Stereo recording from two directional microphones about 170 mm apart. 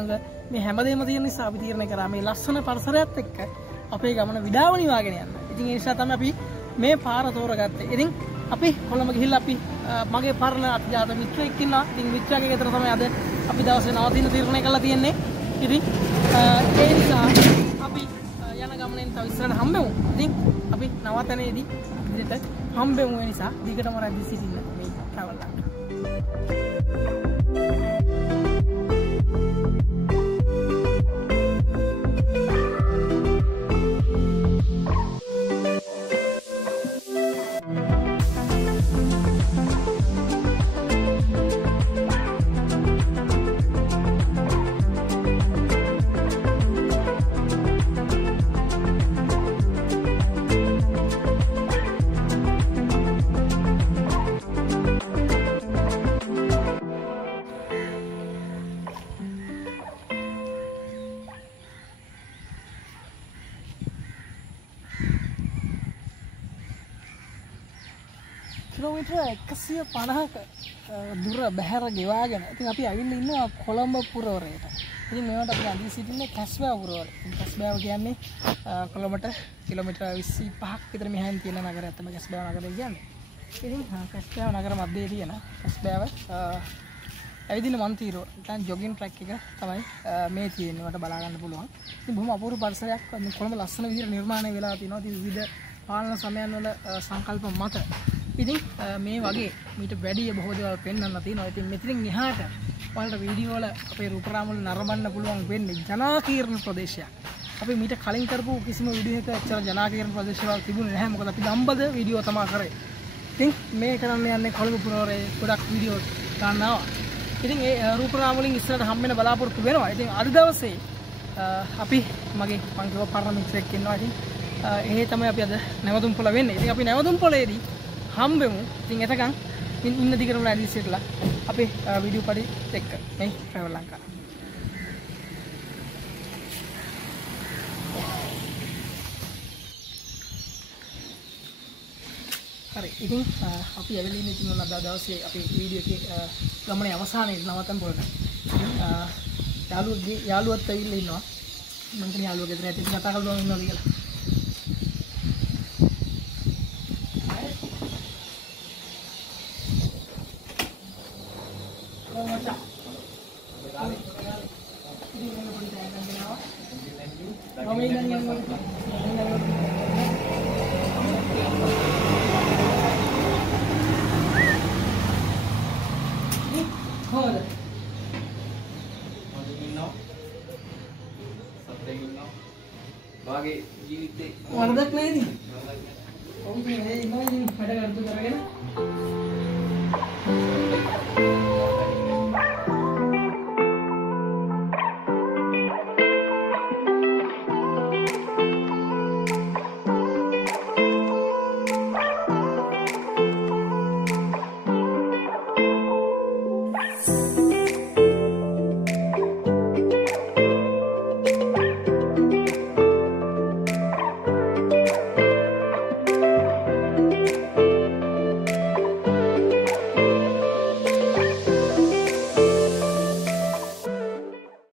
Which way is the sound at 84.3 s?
Centre (ahead or behind).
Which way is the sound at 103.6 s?
5° left (ahead or behind).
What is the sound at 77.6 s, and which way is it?
Speech, 25° left (ahead or behind).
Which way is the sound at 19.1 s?
Centre (ahead or behind).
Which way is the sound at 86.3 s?
Centre (ahead or behind).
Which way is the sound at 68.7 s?
15° left (ahead or behind).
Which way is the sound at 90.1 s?
5° left (ahead or behind).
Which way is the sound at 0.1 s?
10° left (ahead or behind).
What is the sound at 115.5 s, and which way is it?
Speech, centre (ahead or behind).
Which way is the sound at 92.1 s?
15° left (ahead or behind).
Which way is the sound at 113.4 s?
10° left (ahead or behind).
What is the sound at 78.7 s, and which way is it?
Speech, 5° left (ahead or behind).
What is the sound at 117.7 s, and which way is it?
Speech, centre (ahead or behind).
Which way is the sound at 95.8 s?
10° left (ahead or behind).